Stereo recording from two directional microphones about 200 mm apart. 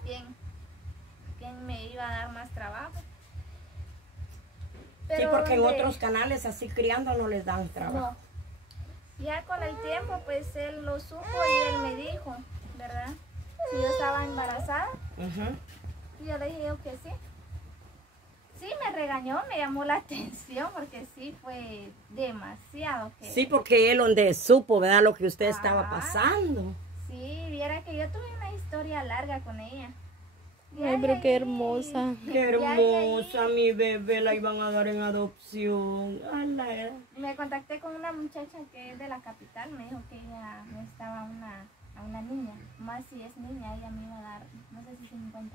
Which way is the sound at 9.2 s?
Centre (ahead or behind).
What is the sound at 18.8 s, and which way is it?
A woman's voice, 5° left (ahead or behind).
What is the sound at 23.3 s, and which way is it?
Speech, 55° right (ahead or behind).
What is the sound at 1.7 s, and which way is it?
A woman's voice, centre (ahead or behind).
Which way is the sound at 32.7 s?
55° right (ahead or behind).